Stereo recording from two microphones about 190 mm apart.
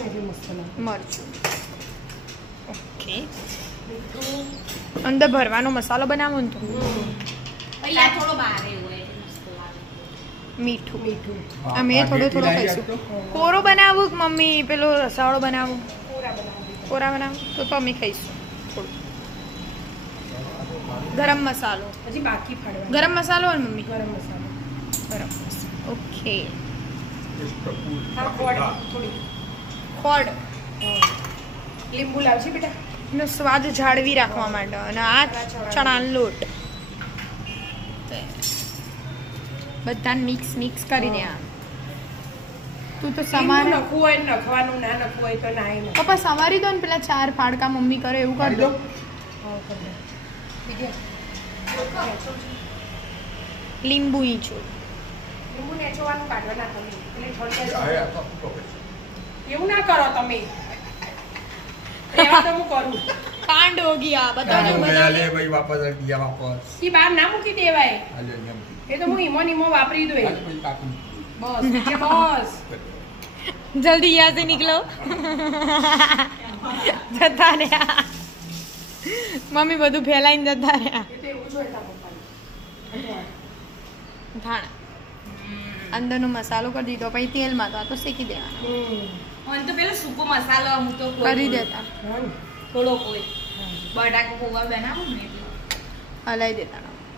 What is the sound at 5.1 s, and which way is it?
A man's voice, 5° right (ahead or behind).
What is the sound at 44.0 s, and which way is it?
A woman's voice, 45° left (ahead or behind).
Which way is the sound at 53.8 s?
15° left (ahead or behind).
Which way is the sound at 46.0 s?
15° left (ahead or behind).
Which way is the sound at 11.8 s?
40° left (ahead or behind).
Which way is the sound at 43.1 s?
10° left (ahead or behind).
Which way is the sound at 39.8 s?
5° left (ahead or behind).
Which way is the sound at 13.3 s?
10° left (ahead or behind).